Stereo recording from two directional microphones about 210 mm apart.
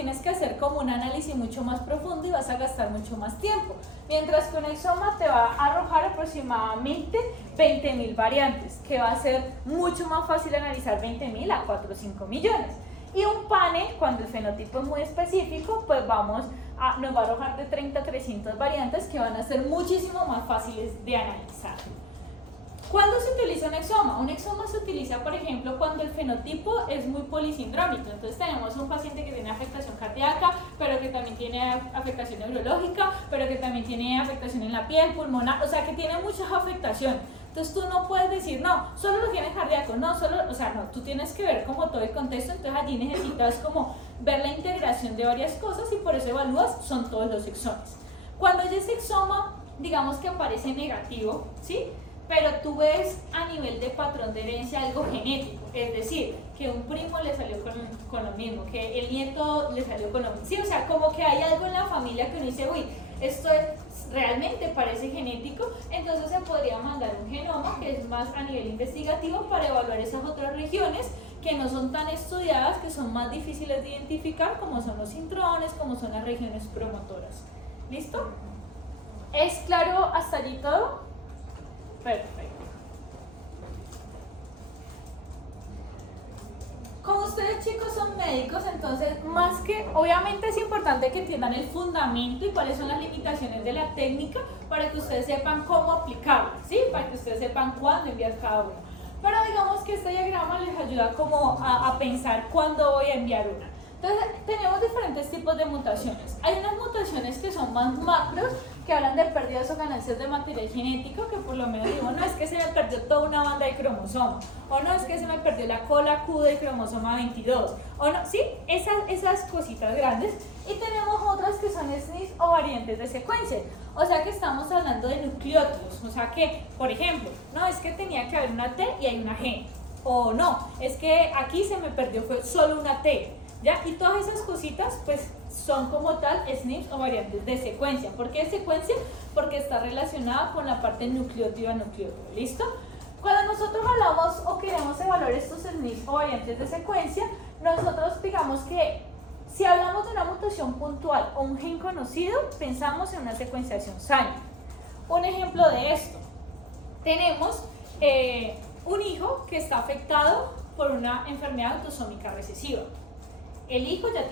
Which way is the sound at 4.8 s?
15° left (ahead or behind).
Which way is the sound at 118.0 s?
35° left (ahead or behind).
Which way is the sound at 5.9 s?
5° left (ahead or behind).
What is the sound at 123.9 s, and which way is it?
A woman's voice, 25° left (ahead or behind).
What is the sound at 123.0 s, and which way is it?
A woman's voice, 15° left (ahead or behind).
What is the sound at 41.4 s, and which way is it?
A woman's voice, 30° left (ahead or behind).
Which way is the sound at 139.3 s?
30° left (ahead or behind).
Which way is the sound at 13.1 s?
10° left (ahead or behind).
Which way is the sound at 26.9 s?
30° left (ahead or behind).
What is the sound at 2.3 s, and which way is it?
A woman's voice, 25° left (ahead or behind).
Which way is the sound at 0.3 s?
25° left (ahead or behind).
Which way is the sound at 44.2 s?
30° left (ahead or behind).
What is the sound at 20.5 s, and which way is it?
A woman's voice, 30° left (ahead or behind).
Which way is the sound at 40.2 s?
25° left (ahead or behind).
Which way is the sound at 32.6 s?
30° left (ahead or behind).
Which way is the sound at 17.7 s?
10° left (ahead or behind).